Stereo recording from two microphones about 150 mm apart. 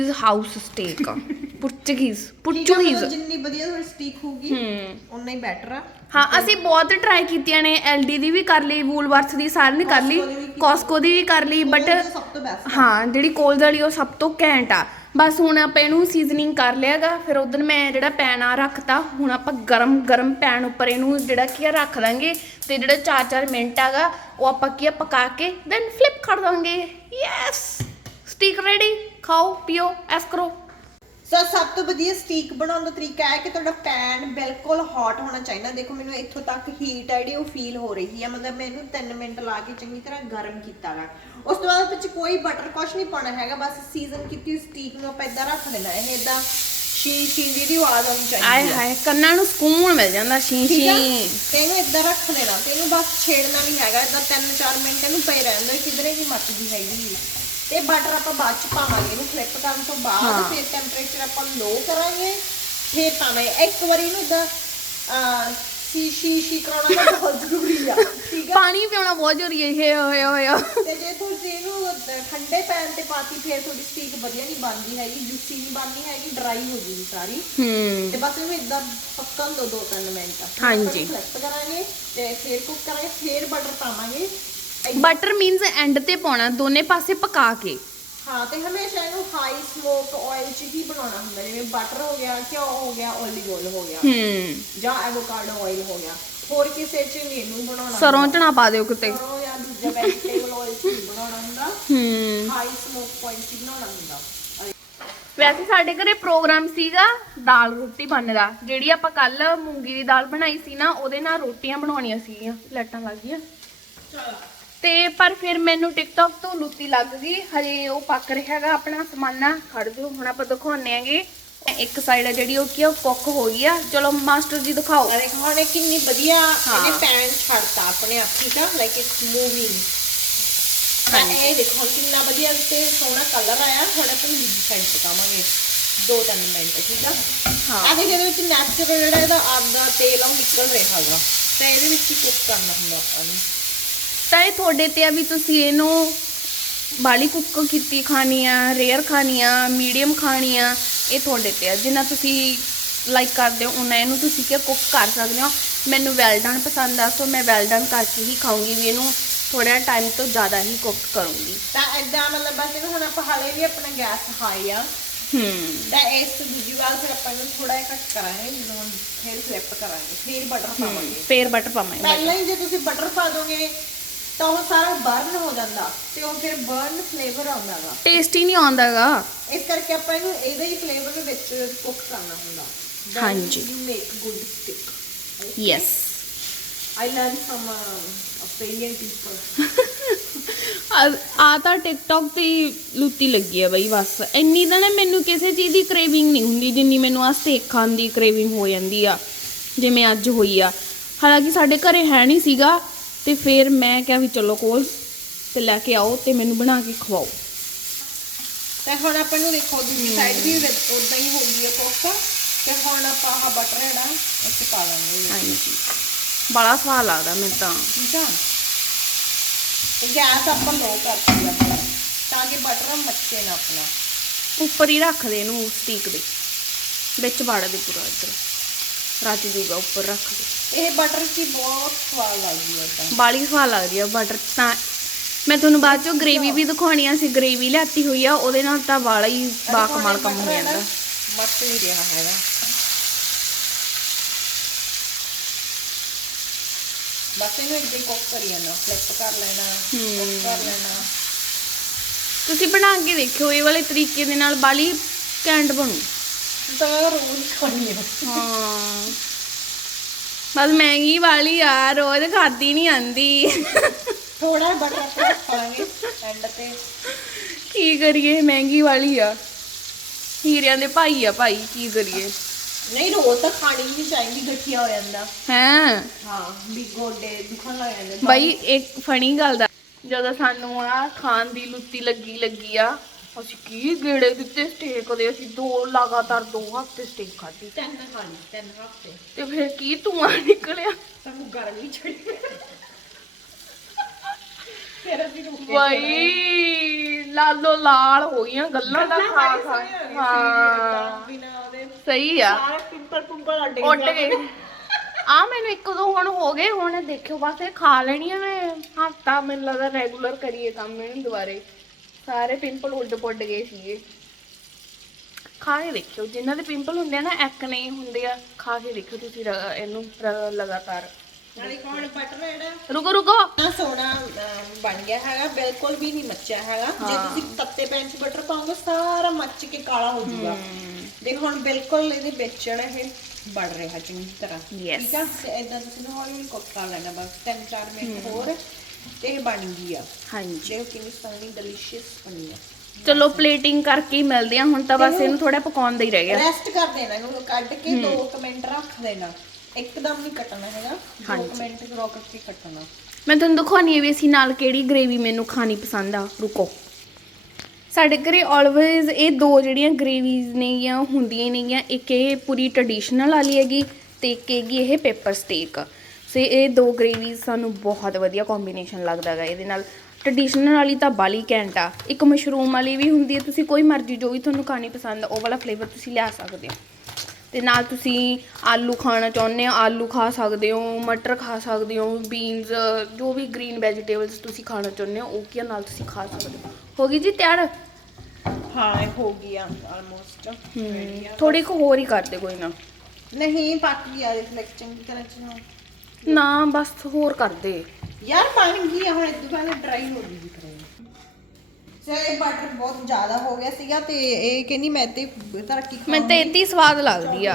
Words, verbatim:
House stake ਪੁਰਤਗੀਜ਼ ਪੁਰਤਗੀਜ਼ ਜਿੰਨੀ ਵਧੀਆ ਤੁਹਾਡੀ ਸਟੀਕ ਹੋਊਗੀ ਉਨਾ ਹੀ ਬੈਟਰ ਆ ਹਾਂ ਅਸੀਂ ਬਹੁਤ ਟਰਾਈ ਕੀਤੀਆਂ ਨੇ ਐਲਡੀ ਦੀ ਵੀ ਕਰ ਲਈ ਵੂਲਵਰਥ ਦੀ ਸਾਰਿਆਂ ਨੇ ਕਰ ਲਈ ਕੋਸਕੋ ਦੀ ਵੀ ਕਰ ਲਈ ਬਟ ਹਾਂ ਜਿਹੜੀ ਕੋਲਜ਼ ਵਾਲੀ ਉਹ ਸਭ ਤੋਂ ਘੈਂਟ ਆ ਬਸ ਹੁਣ ਆਪਾਂ ਇਹਨੂੰ ਸੀਜ਼ਨਿੰਗ ਕਰ ਲਿਆ ਗਾ ਫਿਰ ਉਧਰ ਮੈਂ ਜਿਹੜਾ ਪੈਨ ਆ ਰੱਖਤਾ ਹੁਣ ਆਪਾਂ ਗਰਮ ਗਰਮ ਪੈਨ ਉੱਪਰ ਇਹਨੂੰ ਜਿਹੜਾ ਕੀ ਆ ਰੱਖ ਦਾਂਗੇ ਤੇ ਜਿਹੜਾ ਚਾਰ ਚਾਰ ਮਿੰਟ ਹੈਗਾ ਉਹ ਆਪਾਂ ਕੀ ਆ ਪਕਾ ਕੇ ਦੈਨ ਫਲਿਪ ਕਰ ਦਾਂਗੇ ਯੈਸ ਸਟੀਕ ਰੈਡੀ ਖਾਓ ਪੀਓ ਐਸ ਕਰੋ ਸੋ ਸਭ ਤੋਂ ਵਧੀਆ ਸਟੀਕ ਬਣਾਉਣ ਦਾ ਤਰੀਕਾ ਹੈ ਕਿ ਤੁਹਾਡਾ ਪੈਨ ਬਿਲਕੁਲ ਹੌਟ ਹੋਣਾ ਚਾਹੀਦਾ ਦੇਖੋ ਮੈਨੂੰ ਇੱਥੋਂ ਤੱਕ ਹੀਟ ਹੈ ਜਿਹੜੀ ਉਹ ਫੀਲ ਹੋ ਰਹੀ ਹੈ ਮਤਲਬ ਮੈਂ ਇਹਨੂੰ ਤਿੰਨ ਮਿੰਟ ਲਾ ਕੇ ਚੰਗੀ ਤਰ੍ਹਾਂ ਗਰਮ ਕੀਤਾ ਗਾ ਉਸ ਤੋਂ ਬਾਅਦ ਵਿੱਚ ਕੋਈ ਬਟਰ ਕੁਛ ਨਹੀਂ ਪਾਉਣਾ ਹੈਗਾ ਬਸ ਸੀਜ਼ਨ ਕੀਤੀ ਸਟੀਕ ਨੂੰ ਆਪਾਂ ਇਦਾਂ ਰੱਖ ਦੇਣਾ ਇਹ ਇਦਾਂ ਸ਼ੀ ਸ਼ੀ ਦੀ ਆਵਾਜ਼ ਆਉਣੀ ਚਾਹੀਦੀ ਹੈ ਆਏ ਹਾਏ ਕੰਨਾਂ ਨੂੰ ਸਕੂਨ ਮਿਲ ਜਾਂਦਾ ਸ਼ੀ ਸ਼ੀ ਤੇ ਇਹਨੂੰ ਇਦਾਂ ਰੱਖ ਲੈਣਾ ਤੇ ਇਹਨੂੰ ਬਸ ਛੇੜਨਾ ਨਹੀਂ ਹੈਗਾ ਇਦਾਂ ਤਿੰਨ ਚਾਰ ਮਿੰਟ ਇਹਨੂੰ ਪਏ ਰਹਿਣ ਦਿਓ ਕਿਧਰੇ ਵੀ ਮੱਚਦੀ ਹੈਗੀ ਤੇ ਬਟਰ ਆਪਾਂ ਬਾਅਦ ਚ ਪਾਵਾਂਗੇ ਇਹਨੂੰ ਫਲਿਪ ਕਰਨ ਤੋਂ ਬਾਅਦ ਫਿਰ ਟੈਂਪਰੇਚਰ ਆਪਾਂ ਲੋ ਕਰਾਂਗੇ ਫਿਰ ਪਾਵਾਂਗੇ ਇੱਕ ਵਾਰੀ ਇਹਨੂੰ ਇਦਾਂ ਸੀ ਸ਼ੀ ਸ਼ੀ ਕਰਾਉਣਾ ਬਹੁਤ ਜ਼ਰੂਰੀ ਆ ਠੀਕ ਹੈ ਪਾਣੀ ਪੀਣਾ ਬਹੁਤ ਜ਼ਰੂਰੀ ਹੈ ਇਹ ਹੋਇਆ ਹੋਇਆ ਤੇ ਜੇ ਤੁਸੀਂ ਇਹਨੂੰ ਠੰਡੇ ਪੈਨ ਤੇ ਪਾਤੀ ਫਿਰ ਤੁਹਾਡੀ ਸਟੀਕ ਵਧੀਆ ਨਹੀਂ ਬਣਦੀ ਹੈਗੀ ਜੂਸੀ ਨਹੀਂ ਬਣਦੀ ਹੈਗੀ ਡਰਾਈ ਹੋ ਜੂਗੀ ਸਾਰੀ ਤੇ ਬਸ ਇਹਨੂੰ ਇਦਾਂ ਪੱਕਣ ਦੋ ਦੋ ਤਿੰਨ ਮਿੰਟ ਹਾਂਜੀ ਫਲਿਪ ਕਰਾਂਗੇ ਤੇ ਫਿਰ ਕੁੱਕ ਕਰਾਂਗੇ ਫਿਰ ਬਟਰ ਪਾਵਾਂਗੇ ਬਟਰ ਮੀਨਸ ਐਂਡ ਤੇ ਪਾਉਣਾ ਦੋਨੇ ਪਾਸੇ ਪਕਾ ਕੇ ਹਾਂ ਤੇ ਹਮੇਸ਼ਾ ਇਹਨੂੰ ਹਾਈ ਸਮੋਕ ਆਇਲ ਚ ਹੀ ਬਣਾਉਣਾ ਹੁੰਦਾ ਜਿਵੇਂ ਬਟਰ ਹੋ ਗਿਆ ਘਿਓ ਹੋ ਗਿਆ ਓਲੀਵ ਆਇਲ ਹੋ ਗਿਆ ਹੂੰ ਜਾਂ ਐਵੋਕਾਡੋ ਆਇਲ ਹੋ ਗਿਆ ਹੋਰ ਕਿਸੇ ਚ ਨਹੀਂ ਇਹਨੂੰ ਬਣਾਉਣਾ ਸਰੋਂ ਚ ਨਾ ਪਾ ਦਿਓ ਕਿਤੇ ਸਰੋਂ ਜਾਂ ਦੂਜਾ ਵੈਜੀਟੇਬਲ ਆਇਲ ਚ ਬਣਾਉਣਾ ਹੁੰਦਾ ਹੂੰ ਹਾਈ ਸਮੋਕ ਆਇਲ ਚ ਬਣਾਉਣਾ ਹੁੰਦਾ ਵੈਸੇ ਸਾਡੇ ਘਰੇ ਪ੍ਰੋਗਰਾਮ ਸੀਗਾ ਦਾਲ ਰੋਟੀ ਬਣਦਾ ਜਿਹੜੀ ਆਪਾਂ ਕੱਲ ਮੂੰਗੀ ਦੀ ਦਾਲ ਬਣਾਈ ਸੀ ਨਾ ਉਹਦੇ ਨਾਲ ਰੋਟੀਆਂ ਬਣਾਉਣੀਆਂ ਸੀਗੀਆਂ ਲਾਈਟਾਂ ਲੱਗ ਗਈਆਂ ਚਲੋ ਤੇ ਪਰ ਫਿਰ ਮੈਨੂੰ ਟਿਕਟੌਕ ਤੋਂ ਲੁੱਤੀ ਲੱਗ ਗਈ ਹਜੇ ਉਹ ਪੱਕ ਰਿਹਾ ਹੈਗਾ ਆਪਣਾ ਸਮਾਨਾ ਖੜ ਜਾਓ ਹੁਣ ਆਪਾਂ ਦਿਖਾਉਂਦੇ ਆਂਗੇ ਇੱਕ ਸਾਈਡ ਆ ਜਿਹੜੀ ਉਹ ਕੀ ਉਹ ਕੁੱਕ ਹੋ ਗਈ ਆ ਚਲੋ ਮਾਸਟਰ ਜੀ ਦਿਖਾਓ ਹੁਣ ਕਿੰਨੀ ਵਧੀਆ ਇਹਨੇ ਪੈਨ ਛੱਡਤਾ ਆਪਣੇ ਆਪ ਠੀਕ ਆ ਲਾਈਕ ਇਟਸ ਮੂਵਿੰਗ ਹਾਂ ਇਹ ਦੇਖੋ ਕਿੰਨਾ ਵਧੀਆ ਤੇ ਸੋਹਣਾ ਕਲਰ ਆਇਆ ਹੁਣ ਆਪਾਂ ਦੂਜੀ ਸਾਈਡ ਪਕਾਵਾਂਗੇ ਦੋ ਤਿੰਨ ਮਿੰਟ ਠੀਕ ਆ ਹਾਂ ਆ ਦੇਖੋ ਇਹਦੇ ਵਿੱਚ ਨੈਚੁਰਲ ਜਿਹੜਾ ਇਹਦਾ ਆਪਦਾ ਤੇਲ ਉਹ ਨਿਕਲ ਰਿਹਾ ਹੈਗਾ ਤੇ ਇਹਦੇ ਵਿੱਚ ਕੁੱਕ ਕਰਨਾ ਹੁੰਦਾ ਆਪਾਂ ਨੂੰ ਤਾਂ ਇਹ ਤੁਹਾਡੇ ਤੇ ਆ ਵੀ ਤੁਸੀਂ ਇਹਨੂੰ ਬਾਲੀ ਕੁੱਕ ਕੀਤੀ ਖਾਣੀ ਆ ਰੇਅਰ ਖਾਣੀ ਆ ਮੀਡੀਅਮ ਖਾਣੀ ਆ ਇਹ ਤੁਹਾਡੇ ਤੇ ਆ ਜਿੰਨਾ ਤੁਸੀਂ ਲਾਈਕ ਕਰਦੇ ਹੋ ਉਹਨਾਂ ਇਹਨੂੰ ਤੁਸੀਂ ਕੀ ਕੁੱਕ ਕਰ ਸਕਦੇ ਹੋ ਮੈਨੂੰ ਵੈਲ ਡਨ ਪਸੰਦ ਆ ਸੋ ਮੈਂ ਵੈਲ ਡਨ ਕਰਕੇ ਹੀ ਖਾਊਂਗੀ ਵੀ ਇਹਨੂੰ ਥੋੜਾ ਟਾਈਮ ਤੋਂ ਜ਼ਿਆਦਾ ਹੀ ਕੁੱਕ ਕਰੂੰਗੀ ਤਾਂ ਇਦਾਂ ਮਤਲਬ ਬਸ ਇਹਨੂੰ ਹੁਣ ਆਪਾਂ ਹਾਲੇ ਵੀ ਆਪਣਾ ਗੈਸ ਹਾਈ ਆ ਹੂੰ ਤਾਂ ਇਸ ਦੂਜੀ ਵਾਰ ਫਿਰ ਆਪਾਂ ਇਹਨੂੰ ਥੋੜਾ ਜਿਹਾ ਕੱਟ ਕਰਾਂਗੇ ਜਦੋਂ ਫਿਰ ਫਲਿਪ ਕਰਾਂਗੇ ਫਿਰ ਬਟਰ ਪਾਵਾਂਗੇ ਫਿਰ ਬਟਰ ਪਾਵਾਂਗੇ ਪਹਿਲਾਂ ਹੀ ਜੇ ਤੁਸੀਂ ਬਟਰ ਪਾ ਦੋਗੇ ਤਾਂ ਉਹ ਸਾਰਾ ਬਰਨ ਹੋ ਜਾਂਦਾ ਤੇ ਉਹ ਫਿਰ ਬਰਨ ਫਲੇਵਰ ਆਉਂਦਾਗਾ ਟੇਸਟ ਹੀ ਨਹੀਂ ਆਉਂਦਾਗਾ ਇਸ ਕਰਕੇ ਆਪਾਂ ਇਹਨੂੰ ਇਹਦੇ ਹੀ ਫਲੇਵਰ ਦੇ ਵਿੱਚ ਕੁੱਕ ਕਰਨਾ ਹੁੰਦਾ ਹਾਂਜੀ you make good stick yes I learn firm Australian people ਆ ਤਾਂ ਟਿਕਟੌਕ ਤੇ ਲੁੱਤੀ ਲੱਗੀ ਆ ਬਈ ਬਸ ਇੰਨੀ ਤਾਂ ਨਾ ਮੈਨੂੰ ਕਿਸੇ ਚੀਜ਼ ਦੀ ਕ੍ਰੇਵਿੰਗ ਨਹੀਂ ਹੁੰਦੀ ਜਿੰਨੀ ਮੈਨੂੰ ਆ ਸਟੇਕ ਖਾਣ ਦੀ ਕ੍ਰੇਵਿੰਗ ਹੋ ਜਾਂਦੀ ਆ ਜਿਵੇਂ ਅੱਜ ਹੋਈ ਆ ਹਾਲਾਂਕਿ ਸਾਡੇ ਘਰੇ ਹੈ ਨਹੀਂ ਸੀਗਾ ਤੇ ਫਿਰ ਮੈਂ ਕਿਹਾ ਵੀ ਚਲੋ ਕੋਲ ਤੇ ਲੈ ਕੇ ਆਓ ਤੇ ਮੈਨੂੰ ਬਣਾ ਕੇ ਖਵਾਓ ਤੇ ਹੁਣ ਆਪਾਂ ਨੂੰ ਦੇਖੋ ਦੂਜੀ ਸਾਈਡ ਵੀ ਉਦਾਂ ਹੀ ਹੋ ਗਈ ਹੈ ਕੋਫਤਾ ਤੇ ਹੁਣ ਆਪਾਂ ਆਹ ਬਟਰ ਜਿਹੜਾ ਇੱਥੇ ਪਾ ਲਾਂਗੇ। ਹਾਂਜੀ ਬੜਾ ਸਵਾਦ ਲੱਗਦਾ ਮੈਨੂੰ ਤਾਂ। ਠੀਕ ਆ ਤੇ ਗੈਸ ਆਪਾਂ ਲੋ ਕਰਤੀ ਆ ਤਾਂ ਕਿ ਬਟਰ ਮੱਚੇ ਨਾ ਆਪਣਾ। ਉੱਪਰ ਹੀ ਰੱਖ ਦੇ ਇਹਨੂੰ ਸਟੀਕ ਦੇ ਵਿੱਚ ਵੜ ਦੇ ਪੂਰਾ ਇੱਧਰ ਰਚ ਜੂਗਾ ਉੱਪਰ ਰੱਖ ਦੇ। ਇਹ ਬਟਰ ਚ ਬਹੁਤ ਸਵਾਦ ਲੱਗਦੀ ਹੈ ਤਾਂ ਬਾਲੀ ਸਵਾਦ ਲੱਗਦੀ ਆ ਬਟਰ ਚ। ਤਾਂ ਮੈਂ ਤੁਹਾਨੂੰ ਬਾਅਦ ਚੋਂ ਗ੍ਰੇਵੀ ਵੀ ਦਿਖਾਉਣੀ ਆ। ਅਸੀਂ ਗ੍ਰੇਵੀ ਲਿਆਤੀ ਹੋਈ ਆ ਉਹਦੇ ਨਾਲ ਤਾਂ ਵਾਲਾ ਹੀ ਬਾਕਮਾਲ ਕੰਮ ਹੋ ਜਾਂਦਾ। ਮੱਚ ਨਹੀਂ ਰਿਹਾ ਹੈਗਾ। ਬਸ ਇਹਨੂੰ ਇੱਦਾਂ ਹੀ ਕੁੱਕ ਕਰੀ ਜਾਣਾ ਫਲਿੱਪ ਕਰ ਲੈਣਾ ਕੁੱਕ ਕਰ ਲੈਣਾ। ਤੁਸੀਂ ਬਣਾ ਕੇ ਦੇਖਿਓ ਇਹ ਵਾਲੇ ਤਰੀਕੇ ਦੇ ਨਾਲ ਬਾਲੀ ਘੈਂਟ ਬਣੂ। ਤਾਂ ਰੋਜ਼ ਖਾਣੀ ਆ। ਹਾਂ ਬਸ ਮਹਿੰਗੀ ਵਾਲੀ ਆ ਰੋਜ਼ ਖਾਦੀ ਨਹੀਂ ਆਂਦੀ। ਥੋੜਾ ਬਟਰ ਪਾਵਾਂਗੇ ਐਂਡ ਤੇ। ਕੀ ਕਰੀਏ ਮਹਿੰਗੀ ਵਾਲੀ ਆ ਹੀਰਿਆਂ ਦੇ ਭਾਈ ਆ ਭਾਈ ਕੀ ਕਰੀਏ। ਨਹੀਂ ਰੋਜ਼ ਤਾਂ ਖਾਣੀ ਨਹੀਂ ਚਾਹੀਦੀ ਗਠੀਆ ਹੋ ਜਾਂਦਾ ਹੈ। ਹਾਂ ਵੀ ਗੋਡੇ ਦੁਖਣ ਲੱਗ ਜਾਂਦੇ ਬਾਈ। ਇੱਕ ਫਨੀ ਗੱਲ ਦਾ ਜਦੋਂ ਸਾਨੂੰ ਆ ਖਾਣ ਦੀ ਲੁੱਤੀ ਲੱਗੀ ਲੱਗੀ ਆ ਅਸੀਂ ਕੀ ਗੇੜੇ ਦਿੱਤੇ ਸਟੇਕ ਦੇ। ਅਸੀਂ ਦੋ ਲਗਾਤਾਰ ਦੋ ਹਫ਼ਤੇ ਸਟੇਕ ਖਾਧੀ। ਤਿੰਨ ਖਾਣੀ ਤਿੰਨ ਹਫ਼ਤੇ ਤੇ ਫਿਰ ਕੀ ਧੂਆਂ ਨਿਕਲਿਆ ਸਾਨੂੰ ਗਰਮੀ ਚੜੀ ਫਿਰ ਅਸੀਂ ਰੁਕੇ ਬਾਈ ਲਾਲੋ ਲਾਲ ਹੋ ਗਈਆਂ ਗੱਲਾਂ ਦਾ ਖਾ ਖਾ। ਹਾਂ ਸਹੀ ਆ ਪਿੰਪਲ ਪੁੰਪਲ ਅੱਡ ਗਏ ਆ ਮੈਨੂੰ ਇੱਕ ਦੋ ਹੁਣ ਹੋ ਗਏ। ਹੁਣ ਦੇਖਿਓ ਬਸ ਇਹ ਖਾ ਲੈਣੀ ਆ ਮੈਂ ਹਫ਼ਤਾ ਮੈਨੂੰ ਲੱਗਦਾ ਰੈਗੂਲਰ ਕਰੀਏ ਕੰਮ ਇਹਨੂੰ ਦੁਬਾਰੇ। ਸਾਰੇ ਪਿੰਪਲ ਉੱਡ ਪੁੱਡ ਗਏ ਸੀਗੇ। ਖਾ ਕੇ ਦੇਖਿਓ ਜਿਨ੍ਹਾਂ ਦੇ ਪਿੰਪਲ ਹੁੰਦੇ ਆ ਨਾ ਐਕਨੇ ਹੁੰਦੇ ਆ ਖਾ ਕੇ ਦੇਖਿਓ ਤੁਸੀਂ ਇਹਨੂੰ ਲਗਾਤਾਰ। ਰੁਕੋ ਰੁਕੋ ਸੋਹਣਾ ਬਣ ਗਿਆ ਹੈਗਾ ਬਿਲਕੁਲ ਵੀ ਨਹੀਂ ਮੱਚਿਆ ਹੈਗਾ। ਜੇ ਤੁਸੀਂ ਤੱਤੇ ਪੈਨ ਚ ਬਟਰ ਪਾਓਗੇ ਸਾਰਾ ਮੱਚ ਕੇ ਕਾਲਾ ਹੋ ਜਾਊਗਾ। ਦੇਖੋ ਹੁਣ ਬਿਲਕੁਲ ਇਹਦੇ ਵਿੱਚ ਇਹ ਬਣ ਰਿਹਾ ਚੰਗੀ ਤਰ੍ਹਾਂ। ਠੀਕ ਆ ਤੇ ਏਦਾਂ ਤੁਸੀਂ ਹੌਲੀ ਹੌਲੀ ਕੁੱਕ ਕਰ ਲੈਣਾ ਬਸ ਤਿੰਨ ਚਾਰ ਮਿੰਟ ਹੋਰ ਤੇ ਇਹ ਬਣ ਗਈ ਆ। ਹਾਂਜੀ ਦੇਖੋ ਕਿੰਨੀ ਸੋਹਣੀ ਡਿਲੀਸ਼ੀਅਸ ਬਣੀ ਆ। ਚਲੋ ਪਲੇਟਿੰਗ ਕਰਕੇ ਮਿਲਦੇ ਆ ਹੁਣ ਤਾਂ ਬਸ ਇਹਨੂੰ ਥੋੜਾ ਪਕਾਉਣ ਦਾ ਹੀ ਰਹਿ ਗਿਆ। ਰੈਸਟ ਕਰ ਦੇਣਾ ਇਹਨੂੰ ਕੱਢ ਕੇ ਦੋ ਮਿੰਟ ਰੱਖ ਦੇਣਾ ਇੱਕਦਮ ਨਹੀਂ ਕੱਟਣਾ ਹੈਗਾ। ਦੋ ਮਿੰਟ ਰੋਕ ਕੇ ਕੱਟਣਾ। ਮੈਂ ਤੁਹਾਨੂੰ ਦਿਖਾਉਣੀ ਹੈ ਵੀ ਅਸੀਂ ਨਾਲ ਕਿਹੜੀ ਗ੍ਰੇਵੀ ਮੈਨੂੰ ਖਾਣੀ ਪਸੰਦ ਆ। ਰੁਕੋ ਸਾਡੇ ਘਰੇ ਆਲਵੇਜ਼ ਇਹ ਦੋ ਜਿਹੜੀਆਂ ਗ੍ਰੇਵੀਜ਼ ਨੇਗੀਆਂ ਹੁੰਦੀਆਂ ਨੇਗੀਆਂ। ਇੱਕ ਇਹ ਪੂਰੀ ਟ੍ਰੈਡੀਸ਼ਨਲ ਵਾਲੀ ਹੈਗੀ ਤੇ ਇੱਕ ਹੈਗੀ ਇਹ ਪੇਪਰ ਸਟੇਕ। ਸੋ ਇਹ ਦੋ ਗ੍ਰੇਵੀਜ਼ ਸਾਨੂੰ ਬਹੁਤ ਵਧੀਆ ਕੋਂਬੀਨੇਸ਼ਨ ਲੱਗਦਾ ਹੈਗਾ ਇਹਦੇ ਨਾਲ। ਟ੍ਰੈਡੀਸ਼ਨਲ ਵਾਲੀ ਤਾਂ ਬਾਲੀ ਘੈਂਟ ਆ। ਇੱਕ ਮਸ਼ਰੂਮ ਵਾਲੀ ਵੀ ਹੁੰਦੀ ਹੈ। ਤੁਸੀਂ ਕੋਈ ਮਰਜ਼ੀ ਜੋ ਵੀ ਤੁਹਾਨੂੰ ਖਾਣੀ ਪਸੰਦ ਉਹ ਵਾਲਾ ਫਲੇਵਰ ਤੁਸੀਂ ਲਿਆ ਸਕਦੇ ਹੋ। ਤੇ ਨਾਲ ਤੁਸੀਂ ਆਲੂ ਖਾਣਾ ਚਾਹੁੰਦੇ ਹੋ ਆਲੂ ਖਾ ਸਕਦੇ ਹੋ ਮਟਰ ਖਾ ਸਕਦੇ ਹੋ ਬੀਨਸ ਜੋ ਵੀ ਗ੍ਰੀਨ ਵੈਜੀਟੇਬਲਸ ਤੁਸੀਂ ਖਾਣਾ ਚਾਹੁੰਦੇ ਹੋ ਉਹ ਕੀ ਨਾਲ ਤੁਸੀਂ ਖਾ ਸਕਦੇ ਹੋ। ਹੋ ਗਈ ਜੀ ਤਿਆਰ? ਹਾਂ ਹੋ ਗਈ ਆ ਆਲਮੋਸਟ। ਥੋੜੀ ਕੁ ਹੋਰ ਹੀ ਕਰਦੇ ਕੋਈ ਨਾ। ਨਹੀਂ ਪੱਕ ਗਈ ਆ ਦੇਖ ਲੈ ਚੰਗੀ ਤਰ੍ਹਾਂ ਨਾ ਬਸ ਹੋਰ ਕਰਦੇ ਯਾਰ ਬਣ ਗਈ ਹੁਣ ਇਦੋਂ ਬਾਅਦ ਡਰਾਈ ਹੋ ਗਈ ਦਿਖ ਰਹੀ। ਸੋ ਇਹ ਬਟਰ ਬਹੁਤ ਜ਼ਿਆਦਾ ਹੋ ਗਿਆ ਸੀਗਾ ਤੇ ਇਹ ਕਹਿੰਦੀ ਮੈਂ ਤੇ ਤਰੱਕੀ ਮੈਂ ਤੇ ਇੱਥੇ ਸਵਾਦ ਲੱਗਦੀ ਆ।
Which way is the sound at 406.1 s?
5° left (ahead or behind).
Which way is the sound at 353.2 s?
5° left (ahead or behind).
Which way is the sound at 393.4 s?
80° left.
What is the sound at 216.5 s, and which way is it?
Sizzle, 5° left (ahead or behind).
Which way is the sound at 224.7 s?
5° left (ahead or behind).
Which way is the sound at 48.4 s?
Centre (ahead or behind).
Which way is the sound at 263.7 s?
10° left (ahead or behind).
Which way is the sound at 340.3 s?
10° left (ahead or behind).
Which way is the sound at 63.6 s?
60° right (ahead or behind).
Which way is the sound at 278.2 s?
20° left (ahead or behind).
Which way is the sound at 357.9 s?
10° left (ahead or behind).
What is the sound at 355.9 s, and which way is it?
A woman's voice, centre (ahead or behind).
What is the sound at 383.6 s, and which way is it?
A woman's voice, centre (ahead or behind).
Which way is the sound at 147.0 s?
10° left (ahead or behind).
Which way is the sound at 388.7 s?
90° left.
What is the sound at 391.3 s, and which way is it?
Speech, 15° left (ahead or behind).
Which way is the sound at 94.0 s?
10° left (ahead or behind).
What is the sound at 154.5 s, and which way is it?
Sizzle, centre (ahead or behind).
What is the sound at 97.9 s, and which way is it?
A woman's voice, 15° left (ahead or behind).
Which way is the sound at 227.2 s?
5° left (ahead or behind).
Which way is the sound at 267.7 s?
15° left (ahead or behind).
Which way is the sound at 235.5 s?
5° right (ahead or behind).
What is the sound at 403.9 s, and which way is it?
A woman's voice, 70° left (ahead or behind).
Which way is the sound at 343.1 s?
10° left (ahead or behind).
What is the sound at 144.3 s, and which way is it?
Speech, 15° left (ahead or behind).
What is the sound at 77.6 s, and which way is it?
Speech, 20° left (ahead or behind).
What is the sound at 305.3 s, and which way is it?
Speech, centre (ahead or behind).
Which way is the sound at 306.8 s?
15° left (ahead or behind).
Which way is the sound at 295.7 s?
Centre (ahead or behind).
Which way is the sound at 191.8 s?
40° left (ahead or behind).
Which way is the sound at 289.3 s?
10° left (ahead or behind).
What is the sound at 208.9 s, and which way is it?
Sizzle, 50° right (ahead or behind).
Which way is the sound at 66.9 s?
10° left (ahead or behind).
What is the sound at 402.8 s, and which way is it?
Speech, 40° left (ahead or behind).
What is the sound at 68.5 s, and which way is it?
A woman's voice, 20° left (ahead or behind).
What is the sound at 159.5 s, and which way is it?
Sizzle, 5° left (ahead or behind).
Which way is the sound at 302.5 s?
55° left (ahead or behind).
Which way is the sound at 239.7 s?
10° left (ahead or behind).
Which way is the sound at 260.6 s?
5° left (ahead or behind).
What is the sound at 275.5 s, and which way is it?
Speech, 20° left (ahead or behind).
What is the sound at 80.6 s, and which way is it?
Speech, 20° left (ahead or behind).